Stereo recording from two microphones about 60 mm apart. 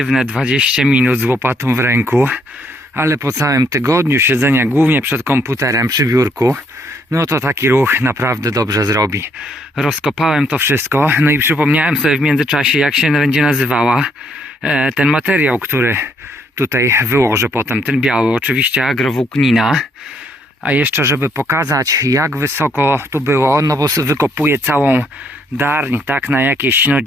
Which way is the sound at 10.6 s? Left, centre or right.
Right.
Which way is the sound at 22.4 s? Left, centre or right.
Right.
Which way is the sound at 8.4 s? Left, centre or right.
Right.